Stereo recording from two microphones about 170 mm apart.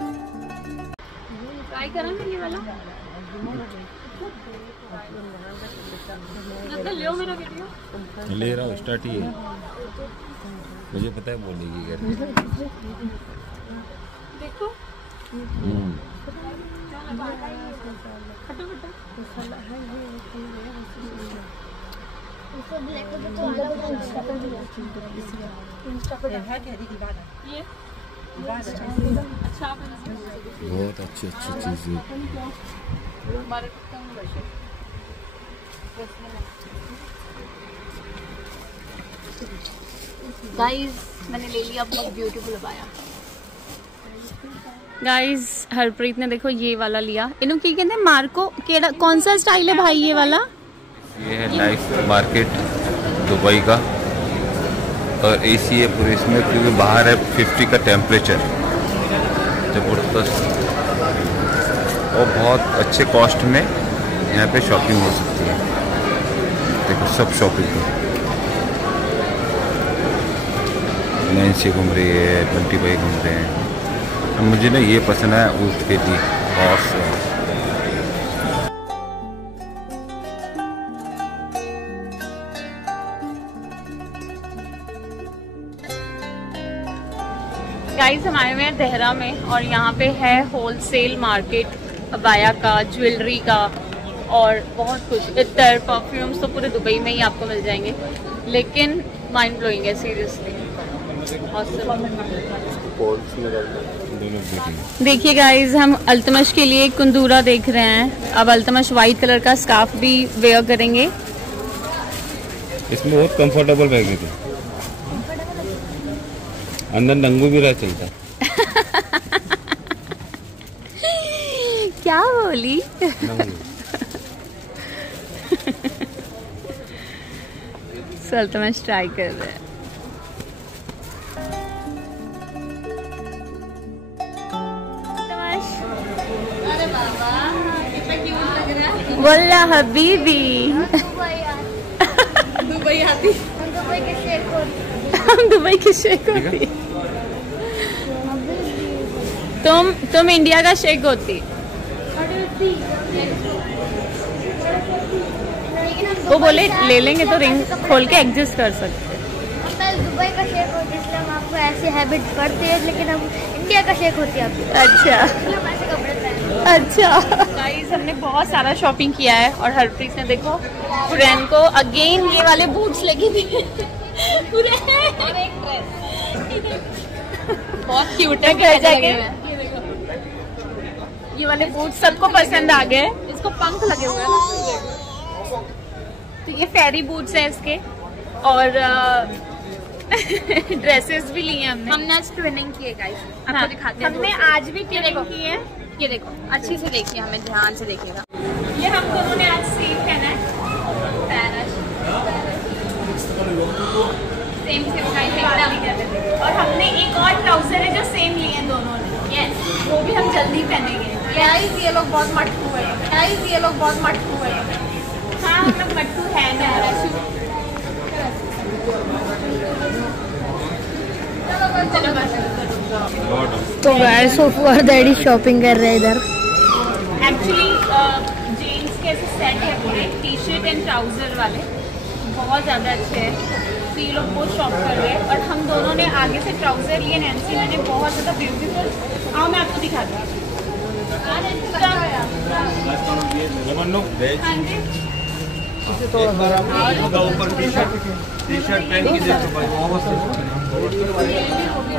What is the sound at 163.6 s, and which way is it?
A woman's voice, centre (ahead or behind).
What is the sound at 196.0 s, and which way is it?
A woman's voice, 25° right (ahead or behind).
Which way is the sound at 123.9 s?
15° right (ahead or behind).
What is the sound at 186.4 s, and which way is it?
A woman's voice, 20° left (ahead or behind).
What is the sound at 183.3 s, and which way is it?
Speech, 25° right (ahead or behind).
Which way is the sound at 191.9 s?
25° right (ahead or behind).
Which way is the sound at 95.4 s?
5° left (ahead or behind).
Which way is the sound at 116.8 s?
50° right (ahead or behind).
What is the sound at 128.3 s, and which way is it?
Speech, 10° right (ahead or behind).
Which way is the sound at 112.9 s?
50° right (ahead or behind).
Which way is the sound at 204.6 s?
5° right (ahead or behind).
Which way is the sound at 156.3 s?
5° right (ahead or behind).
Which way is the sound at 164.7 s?
15° right (ahead or behind).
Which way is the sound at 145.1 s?
10° right (ahead or behind).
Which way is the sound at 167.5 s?
Centre (ahead or behind).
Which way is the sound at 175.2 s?
35° right (ahead or behind).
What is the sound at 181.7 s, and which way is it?
A woman's voice, 5° left (ahead or behind).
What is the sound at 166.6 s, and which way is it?
A woman's voice, 20° right (ahead or behind).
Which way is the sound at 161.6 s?
15° right (ahead or behind).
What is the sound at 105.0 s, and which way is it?
A woman's voice, 10° right (ahead or behind).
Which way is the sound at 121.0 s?
30° right (ahead or behind).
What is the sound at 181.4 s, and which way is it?
Speech, 20° left (ahead or behind).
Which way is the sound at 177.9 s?
35° right (ahead or behind).